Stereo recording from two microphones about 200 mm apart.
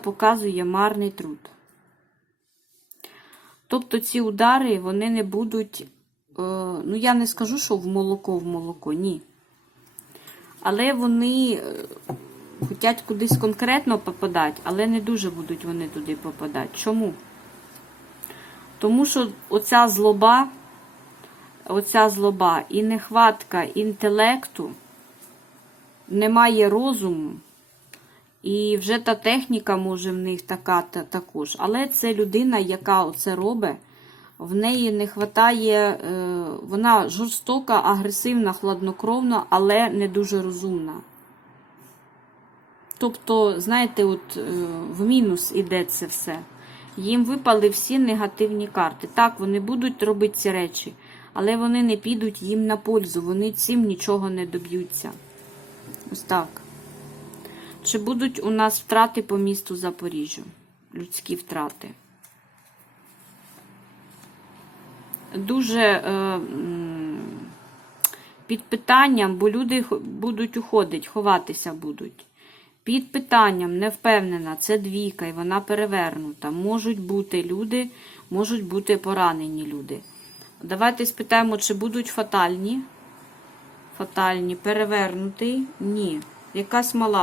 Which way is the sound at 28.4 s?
10° right (ahead or behind).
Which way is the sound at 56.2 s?
15° right (ahead or behind).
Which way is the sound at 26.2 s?
20° right (ahead or behind).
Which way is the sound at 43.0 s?
25° right (ahead or behind).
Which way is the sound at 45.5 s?
10° right (ahead or behind).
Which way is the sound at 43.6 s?
20° right (ahead or behind).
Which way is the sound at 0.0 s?
10° right (ahead or behind).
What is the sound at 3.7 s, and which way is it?
Speech, 5° right (ahead or behind).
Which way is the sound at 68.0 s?
5° right (ahead or behind).